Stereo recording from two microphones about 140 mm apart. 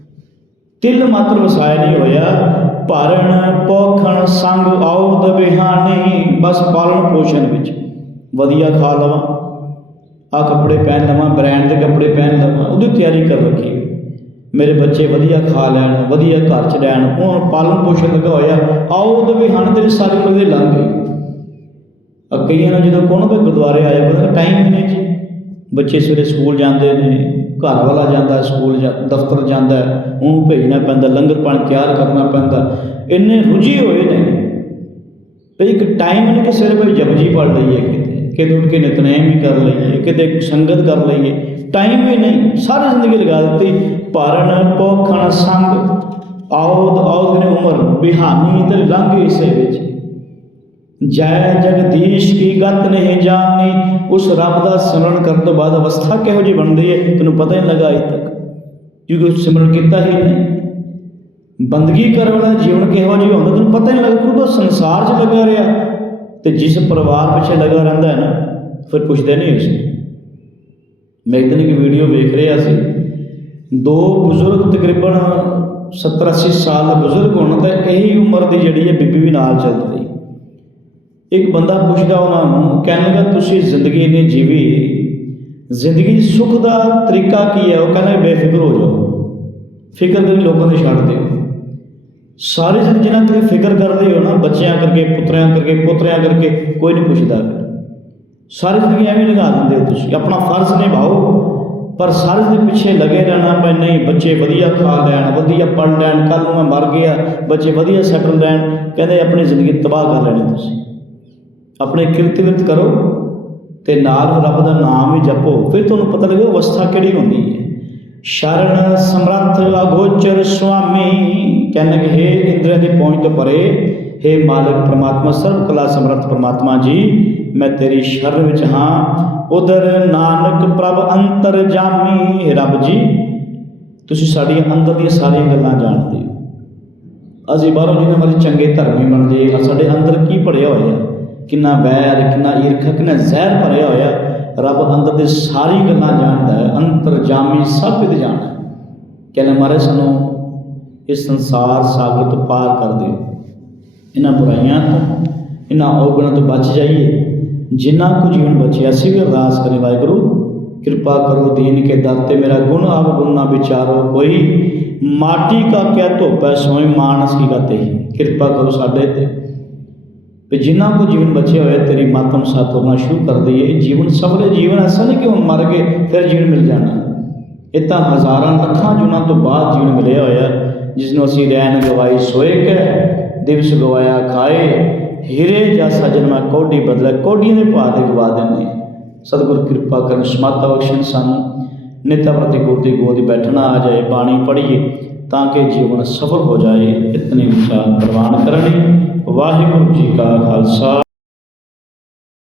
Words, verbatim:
ਤਿਲ ਮਾਤਰ ਵਸਾਇਆ ਨਹੀਂ ਹੋਇਆ। ਭਰਨ ਪੋਖਣ ਸੰਗ ਆਉਦ ਬਿਹਾਨੀ, ਬਸ ਪਾਲਣ ਪੋਸ਼ਣ ਵਿੱਚ ਵਧੀਆ ਖਾ ਲਵਾਂ, ਆਹ ਕੱਪੜੇ ਪਹਿਨ ਲਵਾਂ, ਬ੍ਰਾਂਡ ਦੇ ਕੱਪੜੇ ਪਹਿਨ ਲਵਾਂ, ਉਹਦੀ ਤਿਆਰੀ ਕਰ ਰੱਖੀ। ਮੇਰੇ ਬੱਚੇ ਵਧੀਆ ਖਾ ਲੈਣ, ਵਧੀਆ ਘਰ 'ਚ ਰਹਿਣ, ਉਹ ਪਾਲਣ ਪੋਸ਼ਣ ਲੱਗਾ ਹੋਇਆ। ਆਉਦ ਬਿਹਾਨ ਤੇਰੀ ਸਾਰੀ ਉਮਰ ਦੇ ਲੰਘ ਗਈ। ਕਈਆਂ ਨੂੰ ਜਦੋਂ ਕੋਣ ਗੁਰਦੁਆਰੇ ਆਏ ਕਹਿੰਦਾ ਟਾਈਮ ਨਹੀਂ ਜੀ, ਬੱਚੇ ਸਵੇਰੇ ਸਕੂਲ ਜਾਂਦੇ ਨੇ, ਘਰ ਵਾਲਾ ਜਾਂਦਾ ਸਕੂਲ ਜਾ ਦਫ਼ਤਰ ਜਾਂਦਾ, ਉਹਨੂੰ ਭੇਜਣਾ ਪੈਂਦਾ, ਲੰਗਰ ਪਾਣੀ ਤਿਆਰ ਕਰਨਾ ਪੈਂਦਾ, ਇੰਨੇ ਰੁੱਝੇ ਹੋਏ ਨੇ ਵੀ ਇੱਕ ਟਾਈਮ ਨਹੀਂ ਕਿ ਸਿਰਫ ਜਪਜੀ ਪੜ੍ਹ ਲਈਏ, ਕਿਤੇ ਕਿਤੇ ਉੱਠ ਕੇ ਨਿਤਨੇਮ ਵੀ ਕਰ ਲਈਏ, ਕਿਤੇ ਸੰਗਤ ਕਰ ਲਈਏ, ਟਾਈਮ ਵੀ ਨਹੀਂ, ਸਾਰੀ ਜ਼ਿੰਦਗੀ ਲਗਾ ਦਿੱਤੀ। ਭਰਨ ਪੋਖਣ ਸੰਗ ਆਉਦ, ਆਉਦ ਨੇ ਉਮਰ ਬਿਹਾਨੀ ਤੇ ਲੰਘ ਇਸੇ ਵਿੱਚ। ਜੈ ਜਗਦੀਸ਼ ਕੀ ਗਤ ਨਹੀਂ ਜਾਣਨੀ, ਉਸ ਰੱਬ ਦਾ ਸਿਮਰਨ ਕਰਨ ਤੋਂ ਬਾਅਦ ਅਵਸਥਾ ਕਿਹੋ ਜਿਹੀ ਬਣਦੀ ਹੈ ਤੈਨੂੰ ਪਤਾ ਹੀ ਨਹੀਂ ਲੱਗਾ ਅਜੇ ਤੱਕ, ਕਿਉਂਕਿ ਸਿਮਰਨ ਕੀਤਾ ਹੀ ਨਹੀਂ। ਬੰਦਗੀ ਕਰਨ ਵਾਲਾ ਜੀਵਨ ਕਿਹੋ ਜਿਹਾ ਹੁੰਦਾ ਤੈਨੂੰ ਪਤਾ ਹੀ ਨਹੀਂ ਲੱਗਾ, ਕਿਉਂਕਿ ਸੰਸਾਰ 'ਚ ਲੱਗਾ ਰਿਹਾ। ਅਤੇ ਜਿਸ ਪਰਿਵਾਰ ਪਿੱਛੇ ਲੱਗਾ ਰਹਿੰਦਾ ਹੈ ਨਾ, ਫਿਰ ਪੁੱਛਦੇ ਨਹੀਂ ਉਸ ਨੂੰ। ਮੈਂ ਇੱਕ ਦਿਨ ਇੱਕ ਵੀਡੀਓ ਵੇਖ ਰਿਹਾ ਸੀ, ਦੋ ਬਜ਼ੁਰਗ ਤਕਰੀਬਨ ਸੱਤਰ ਅੱਸੀ ਸਾਲ ਦੇ ਬਜ਼ੁਰਗ ਹੋਣ ਤਾਂ ਇਹੀ ਉਮਰ ਦੀ ਜਿਹੜੀ ਹੈ ਬੀਬੀ ਵੀ ਨਾਲ ਚੱਲ ਰਹੀ। ਇੱਕ ਬੰਦਾ ਪੁੱਛਦਾ ਉਹਨਾਂ ਨੂੰ, ਕਹਿਣ ਲੱਗਾ ਤੁਸੀਂ ਜ਼ਿੰਦਗੀ ਨੇ ਜੀਵੀ, ਜ਼ਿੰਦਗੀ ਸੁੱਖ ਦਾ ਤਰੀਕਾ ਕੀ ਹੈ? ਉਹ ਕਹਿੰਦਾ ਬੇਫਿਕਰ ਹੋ ਜਾਓ, ਫਿਕਰ ਕਰੀ ਲੋਕਾਂ ਦੇ ਛੱਡ ਦਿਓ। ਸਾਰੀ ਜ਼ਿੰਦਗੀ ਜਿੰਨਾ ਕਰਕੇ ਫਿਕਰ ਕਰਦੇ ਹੋ ਨਾ, ਬੱਚਿਆਂ ਕਰਕੇ, ਪੁੱਤਰਿਆਂ ਕਰਕੇ, ਪੋਤਰਿਆਂ ਕਰਕੇ, ਕੋਈ ਨਹੀਂ ਪੁੱਛਦਾ। ਸਾਰੀ ਜ਼ਿੰਦਗੀ ਐਵੇਂ ਲਗਾ ਦਿੰਦੇ ਹੋ ਤੁਸੀਂ, ਆਪਣਾ ਫਰਜ਼ ਨਿਭਾਓ, ਪਰ ਸਾਰੀ ਜ਼ਿੰਦਗੀ ਪਿੱਛੇ ਲੱਗੇ ਰਹਿਣਾ ਪੈ, ਨਹੀਂ ਬੱਚੇ ਵਧੀਆ ਖਾ ਲੈਣ, ਵਧੀਆ ਪੜ੍ਹ ਲੈਣ, ਕੱਲ੍ਹ ਨੂੰ ਮੈਂ ਮਰ ਗਿਆ, ਬੱਚੇ ਵਧੀਆ ਸੈਟਲ ਰਹਿਣ। ਕਹਿੰਦੇ ਆਪਣੀ ਜ਼ਿੰਦਗੀ ਤਬਾਹ ਕਰ ਲੈਣੀ ਤੁਸੀਂ। ਆਪਣੇ ਕਿਰਤ ਵਿਰਤ ਕਰੋ ਅਤੇ ਨਾਲ ਰੱਬ ਦਾ ਨਾਮ ਵੀ ਜਪੋ, ਫਿਰ ਤੁਹਾਨੂੰ ਪਤਾ ਲੱਗੇ ਅਵਸਥਾ ਕਿਹੜੀ ਹੁੰਦੀ ਹੈ। ਸ਼ਰਨ ਸਮਰੱਥ ਅਗੋਚਰ ਸੁਆਮੀ, ਕਹਿੰਦੇ ਕਿ ਹੇ ਇੰਦਰੀਆਂ ਦੀ ਪਹੁੰਚ ਤੋਂ ਪਰੇ, ਹੇ ਮਾਲਕ ਪਰਮਾਤਮਾ ਸਰਬ ਕਲਾ ਸਮਰੱਥ ਪਰਮਾਤਮਾ ਜੀ, ਮੈਂ ਤੇਰੀ ਸ਼ਰਨ ਵਿੱਚ ਹਾਂ। ਉਧਰ ਨਾਨਕ ਪ੍ਰਭ ਅੰਤਰ ਜਾਮੀ, ਹੇ ਰੱਬ ਜੀ ਤੁਸੀਂ ਸਾਡੀਆਂ ਅੰਦਰ ਦੀਆਂ ਸਾਰੀਆਂ ਗੱਲਾਂ ਜਾਣਦੇ ਹੋ। ਅਸੀਂ ਬਾਹਰੋਂ ਜਿੰਨੇ ਮਰਜ਼ੀ ਚੰਗੇ ਧਰਮੀ ਬਣ ਜਾਈਏ, ਸਾਡੇ ਅੰਦਰ ਕੀ ਭਰਿਆ ਹੋਇਆ, ਕਿੰਨਾ ਵੈਰ, ਕਿੰਨਾ ਈਰਖਾ, ਕਿੰਨਾ ਜ਼ਹਿਰ ਭਰਿਆ ਹੋਇਆ। ਰੱਬ ਅੰਦਰ ਦੀ ਸਾਰੀ ਗੱਲਾਂ ਜਾਣਦਾ ਹੈ, ਅੰਤਰ ਜਾਮੀ, ਸਭ ਕੁਝ ਜਾਣਦਾ। ਕਹਿੰਦਾ ਮਹਾਰਾਜ ਸਾਨੂੰ ਇਸ ਸੰਸਾਰ ਸਾਗਰ ਤੋਂ ਪਾਰ ਕਰ ਦਿਓ, ਇਹਨਾਂ ਬੁਰਾਈਆਂ ਤੋਂ, ਇਹਨਾਂ ਔਗਣਾਂ ਤੋਂ ਬਚ ਜਾਈਏ। ਜਿੰਨਾ ਕੁ ਜੀਵਨ ਬਚਿਆ ਅਸੀਂ ਵੀ ਅਰਦਾਸ ਕਰੇ, ਵਾਹਿਗੁਰੂ ਕਿਰਪਾ ਕਰੋ ਦੀਨ ਕੇ ਦਾਤੇ, ਮੇਰਾ ਗੁਣ ਆਵ ਗੁਣ ਨਾ ਵਿਚਾਰੋ ਕੋਈ, ਮਾਟੀ ਕਾ ਕਿਆ ਧੋਪੈ ਸੋਏ ਮਾਨਸ ਕੀ ਗਾਤੇ ਹੀ। ਕਿਰਪਾ ਕਰੋ ਸਾਡੇ 'ਤੇ ਵੀ ਜਿੰਨਾ ਕੁ ਜੀਵਨ ਬਚਿਆ ਹੋਇਆ ਤੇਰੀ ਮੱਤ ਅਨੁਸਾਰ ਤੁਰਨਾ ਸ਼ੁਰੂ ਕਰ ਦਈਏ। ਜੀਵਨ ਸਫਲ ਜੀਵਨ ਐਸਾ ਨਹੀਂ ਕਿ ਹੁਣ ਮਰ ਗਏ ਫਿਰ ਜੀਵਨ ਮਿਲ ਜਾਣਾ, ਇਹ ਤਾਂ ਹਜ਼ਾਰਾਂ ਲੱਖਾਂ ਜੂਨਾਂ ਤੋਂ ਬਾਅਦ ਜੀਵਨ ਮਿਲਿਆ ਹੋਇਆ, ਜਿਸ ਨੂੰ ਅਸੀਂ ਰੈਣ ਗਵਾਈ ਸੋਏ ਕਹਿ, ਦਿਵਸ ਗਵਾਇਆ ਖਾਏ, ਹੀਰੇ ਜਾ ਸਜਨ ਮੈਂ ਕੋਡੀ ਬਦਲਾ, ਕੋਡੀਆਂ ਦੇ ਭਾਅ ਦੇ ਗਵਾ ਦਿੰਦੇ। ਸਤਿਗੁਰ ਕਿਰਪਾ ਕਰਨ, ਸਮਰੱਥਾ ਬਖਸ਼ਣ ਸਾਨੂੰ, ਨਿੱਤਾ ਪ੍ਰਤੀ ਗੁਰ ਦੀ ਗੋਦ ਬੈਠਣਾ ਆ ਜਾਏ, ਬਾਣੀ ਪੜ੍ਹੀਏ ਤਾਂ ਕਿ ਜੀਵਨ ਸਫਲ ਹੋ ਜਾਏ। ਇਤਨੇ ਵਿਚਾਰ ਪ੍ਰਵਾਨ ਕਰਨੀ। ਵਾਹਿਗੁਰੂ ਜੀ ਕਾ ਖਾਲਸਾ।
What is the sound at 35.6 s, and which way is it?
A man's voice, 45° right (ahead or behind).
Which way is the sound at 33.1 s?
50° right (ahead or behind).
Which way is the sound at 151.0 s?
45° right (ahead or behind).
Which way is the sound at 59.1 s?
45° right (ahead or behind).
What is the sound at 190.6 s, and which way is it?
A man's voice, 45° right (ahead or behind).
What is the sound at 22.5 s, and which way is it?
A man's voice, 45° right (ahead or behind).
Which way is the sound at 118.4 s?
45° right (ahead or behind).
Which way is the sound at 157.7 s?
45° right (ahead or behind).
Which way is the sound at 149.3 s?
45° right (ahead or behind).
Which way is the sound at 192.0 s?
45° right (ahead or behind).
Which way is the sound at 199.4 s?
45° right (ahead or behind).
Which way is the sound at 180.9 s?
45° right (ahead or behind).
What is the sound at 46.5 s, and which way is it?
Mantra, 45° right (ahead or behind).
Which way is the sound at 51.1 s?
50° right (ahead or behind).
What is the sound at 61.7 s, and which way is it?
Mantra, 45° right (ahead or behind).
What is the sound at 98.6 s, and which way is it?
A man's voice, 50° right (ahead or behind).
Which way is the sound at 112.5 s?
50° right (ahead or behind).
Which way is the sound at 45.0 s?
45° right (ahead or behind).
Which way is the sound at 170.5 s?
45° right (ahead or behind).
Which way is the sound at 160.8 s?
45° right (ahead or behind).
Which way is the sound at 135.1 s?
45° right (ahead or behind).